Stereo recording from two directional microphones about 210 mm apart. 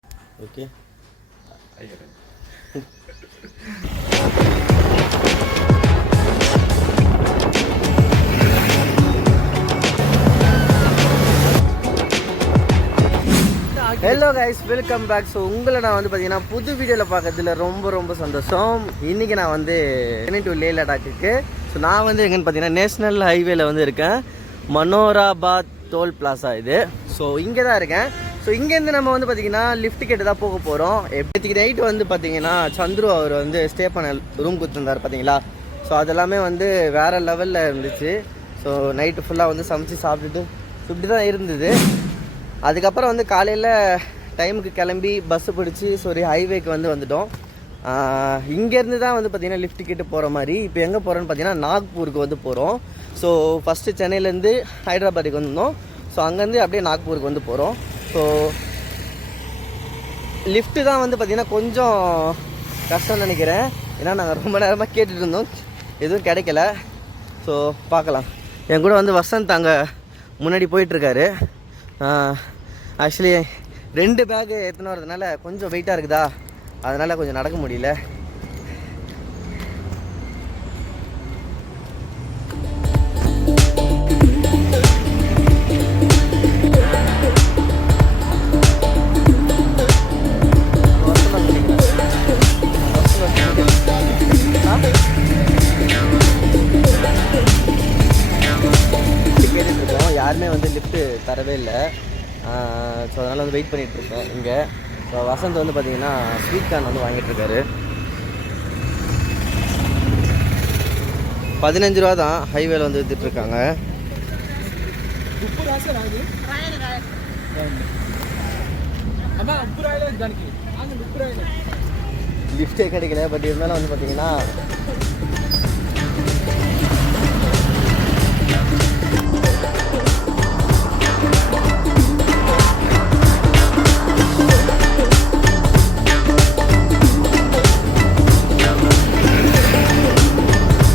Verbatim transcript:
Okay hello guys, welcome back. So உங்களை நான் வந்து பார்த்தீங்கன்னா புது வீடியோவில் பார்க்கறதுல ரொம்ப ரொம்ப சந்தோஷம். இன்றைக்கி நான் வந்து டு லே லடாக்குக்கு. ஸோ நான் வந்து எங்கன்னு பார்த்தீங்கன்னா நேஷ்னல் ஹைவேல வந்து இருக்கேன். மனோராபாத் டோல் பிளாசா இது. ஸோ இங்கே தான் இருக்கேன். ஸோ இங்கேருந்து நம்ம வந்து பார்த்திங்கன்னா லிஃப்ட் கேட்டு தான் போக போகிறோம். எப்படிக்கு நைட்டு வந்து பார்த்திங்கன்னா சந்துரு அவர் வந்து ஸ்டே பண்ண ரூம் கொடுத்துருந்தார் பார்த்தீங்களா. ஸோ அதெல்லாமே வந்து வேறு லெவலில் இருந்துச்சு. ஸோ நைட்டு ஃபுல்லாக வந்து சமைச்சு சாப்பிட்டுட்டு இப்படி தான் இருந்தது. அதுக்கப்புறம் வந்து காலையில் டைமுக்கு கிளம்பி பஸ்ஸு பிடிச்சி சாரி ஹைவேக்கு வந்து வந்துட்டோம். இங்கேருந்து தான் வந்து பார்த்திங்கன்னா லிஃப்ட் கிட்ட போகிற மாதிரி. இப்போ எங்கே போகிறோன்னு பார்த்தீங்கன்னா நாக்பூருக்கு வந்து போகிறோம். ஸோ ஃபஸ்ட்டு சென்னையிலேருந்து ஹைதராபாத்துக்கு வந்திருந்தோம். ஸோ அங்கேருந்து அப்படியே நாக்பூருக்கு வந்து போகிறோம். ஸோ லிஃப்ட்டு தான் வந்து பார்த்திங்கன்னா கொஞ்சம் கஷ்டம்னு நினைக்கிறேன். ஏன்னா நாங்கள் ரொம்ப நேரமாக கேட்டுட்டு இருந்தோம், எதுவும் கிடைக்கல. ஸோ பார்க்கலாம். என் கூட வந்து வசந்த் அங்கே முன்னாடி போயிட்டுருக்காரு. ஆக்சுவலி ரெண்டு பேக்கு எடுத்துன்னு வரதுனால கொஞ்சம் வெயிட்டாக இருக்குதா, அதனால் கொஞ்சம் நடக்க முடியல. யாருமே வந்து லிஃப்ட்டு தரவே இல்லை. ஸோ அதனால் வந்து வெயிட் பண்ணிகிட்ருக்கேன் இங்கே. ஸோ வசந்த் வந்து பார்த்திங்கன்னா ஸ்வீட் கார்ன் வந்து வாங்கிட்டுருக்காரு. பதினஞ்சு ரூபா தான் ஹைவேல வந்து விற்றுட்ருக்காங்க. லிஃப்டே கிடைக்கல. பட் இருந்தாலும் வந்து பார்த்திங்கன்னா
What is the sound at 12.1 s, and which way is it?
Music, centre (ahead or behind).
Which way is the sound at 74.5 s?
10° left (ahead or behind).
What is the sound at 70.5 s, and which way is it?
Speech, 10° right (ahead or behind).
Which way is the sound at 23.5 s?
Centre (ahead or behind).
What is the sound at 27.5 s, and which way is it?
Speech, 10° left (ahead or behind).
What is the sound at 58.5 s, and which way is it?
Vehicle, 50° left (ahead or behind).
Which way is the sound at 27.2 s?
30° left (ahead or behind).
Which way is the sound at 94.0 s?
Centre (ahead or behind).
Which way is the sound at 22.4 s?
5° left (ahead or behind).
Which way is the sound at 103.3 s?
5° left (ahead or behind).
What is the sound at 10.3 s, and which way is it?
Music, centre (ahead or behind).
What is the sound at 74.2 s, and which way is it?
Speech, 25° left (ahead or behind).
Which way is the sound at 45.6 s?
15° left (ahead or behind).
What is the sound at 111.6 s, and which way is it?
Speech, centre (ahead or behind).